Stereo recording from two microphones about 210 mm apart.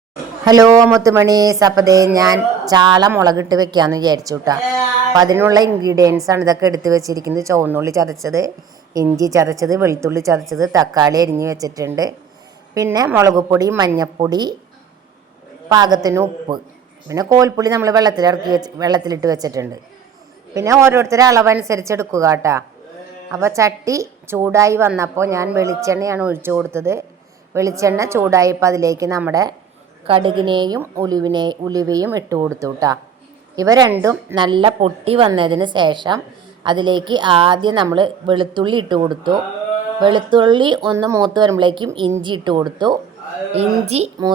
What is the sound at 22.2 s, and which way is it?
A woman's voice, 15° right (ahead or behind).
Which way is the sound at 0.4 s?
15° right (ahead or behind).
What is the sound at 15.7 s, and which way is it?
A woman's voice, 20° right (ahead or behind).